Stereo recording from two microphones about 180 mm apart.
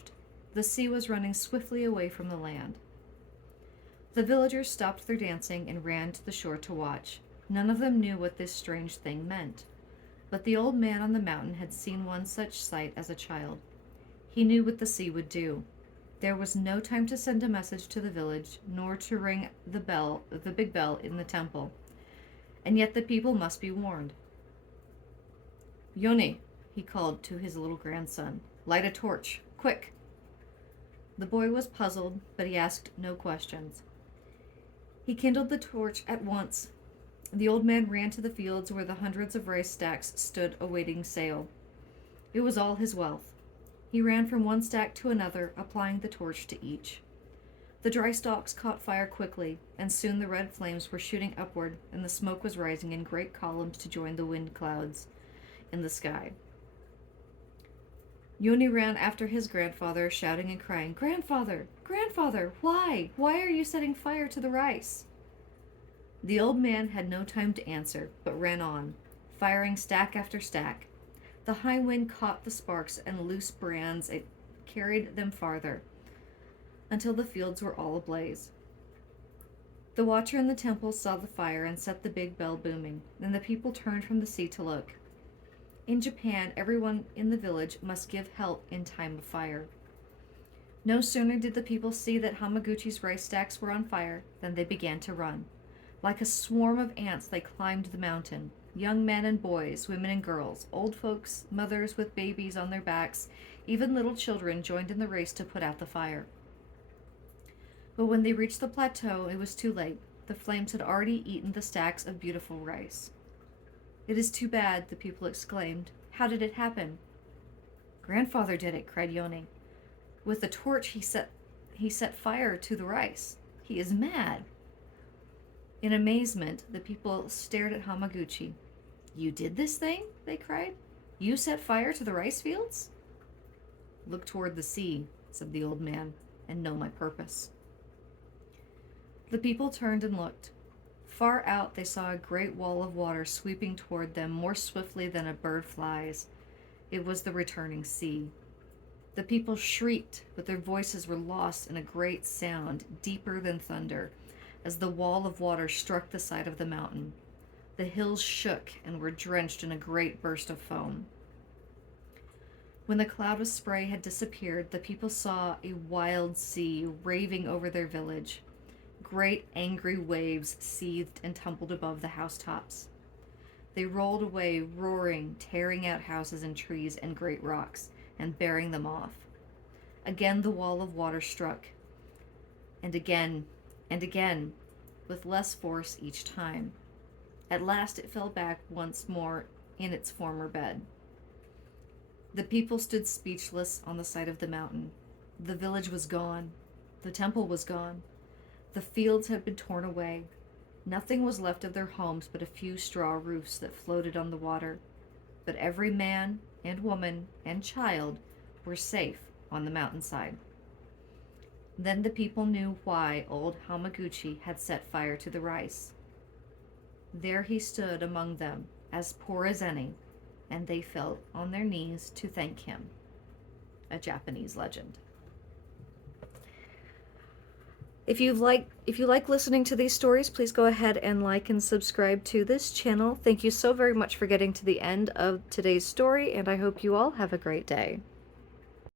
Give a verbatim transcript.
The sea was running swiftly away from the land. The villagers stopped their dancing and ran to the shore to watch. None of them knew what this strange thing meant. But the old man on the mountain had seen one such sight as a child. He knew what the sea would do. There was no time to send a message to the village, nor to ring the bell, the big bell in the temple. And yet the people must be warned. "Yoni," he called to his little grandson, "light a torch, quick." The boy was puzzled, but he asked no questions. He kindled the torch at once. The old man ran to the fields where the hundreds of rice stacks stood awaiting sale. It was all his wealth. He ran from one stack to another, applying the torch to each. The dry stalks caught fire quickly, and soon the red flames were shooting upward, and the smoke was rising in great columns to join the wind clouds in the sky. Yoni ran after his grandfather, shouting and crying, "Grandfather! Grandfather! Why? Why are you setting fire to the rice?" The old man had no time to answer, but ran on, firing stack after stack. The high wind caught the sparks and loose brands and carried them farther, until the fields were all ablaze. The watcher in the temple saw the fire and set the big bell booming, and the people turned from the sea to look. In Japan, everyone in the village must give help in time of fire. No sooner did the people see that Hamaguchi's rice stacks were on fire than they began to run. Like a swarm of ants, they climbed the mountain. Young men and boys, women and girls, old folks, mothers with babies on their backs, even little children joined in the race to put out the fire. But when they reached the plateau, it was too late. The flames had already eaten the stacks of beautiful rice. "It is too bad," the people exclaimed. "How did it happen?" "Grandfather did it," cried Yoni. "With a torch he set he set fire to the rice. He is mad." In amazement, the people stared at Hamaguchi. "You did this thing?" they cried. "You set fire to the rice fields?" "Look toward the sea," said the old man, "and know my purpose." The people turned and looked. Far out they saw a great wall of water sweeping toward them more swiftly than a bird flies. It was the returning sea. The people shrieked, but their voices were lost in a great sound, deeper than thunder, as the wall of water struck the side of the mountain. The hills shook and were drenched in a great burst of foam. When the cloud of spray had disappeared, the people saw a wild sea raving over their village. Great angry waves seethed and tumbled above the housetops. They rolled away, roaring, tearing out houses and trees and great rocks, and bearing them off. Again the wall of water struck, and again, and again, with less force each time. At last it fell back once more in its former bed. The people stood speechless on the side of the mountain. The village was gone. The temple was gone. The fields had been torn away. Nothing was left of their homes but a few straw roofs that floated on the water. But every man and woman and child were safe on the mountainside. Then the people knew why old Hamaguchi had set fire to the rice. There he stood among them, as poor as any, and they fell on their knees to thank him. A Japanese legend. If you like if you like listening to these stories, please go ahead and like and subscribe to this channel. Thank you so very much for getting to the end of today's story, and I hope you all have a great day.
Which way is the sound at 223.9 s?
30° left (ahead or behind).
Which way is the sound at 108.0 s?
40° left (ahead or behind).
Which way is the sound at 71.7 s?
35° left (ahead or behind).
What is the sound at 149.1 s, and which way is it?
A woman's voice, 35° left (ahead or behind).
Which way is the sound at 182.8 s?
35° left (ahead or behind).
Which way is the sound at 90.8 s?
35° left (ahead or behind).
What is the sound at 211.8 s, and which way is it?
Speech, 35° left (ahead or behind).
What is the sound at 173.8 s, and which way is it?
Speech, 35° left (ahead or behind).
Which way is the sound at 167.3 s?
35° left (ahead or behind).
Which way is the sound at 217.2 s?
35° left (ahead or behind).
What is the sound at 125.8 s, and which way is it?
A woman's voice, 35° left (ahead or behind).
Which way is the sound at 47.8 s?
35° left (ahead or behind).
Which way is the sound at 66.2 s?
35° left (ahead or behind).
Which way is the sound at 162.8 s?
35° left (ahead or behind).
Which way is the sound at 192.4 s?
35° left (ahead or behind).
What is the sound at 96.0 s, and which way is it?
A woman's voice, 35° left (ahead or behind).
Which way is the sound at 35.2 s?
35° left (ahead or behind).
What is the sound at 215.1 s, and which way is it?
A woman's voice, 35° left (ahead or behind).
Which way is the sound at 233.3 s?
10° left (ahead or behind).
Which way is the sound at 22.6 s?
35° left (ahead or behind).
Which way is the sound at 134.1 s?
35° left (ahead or behind).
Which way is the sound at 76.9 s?
35° left (ahead or behind).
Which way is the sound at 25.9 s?
35° left (ahead or behind).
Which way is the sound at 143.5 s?
35° left (ahead or behind).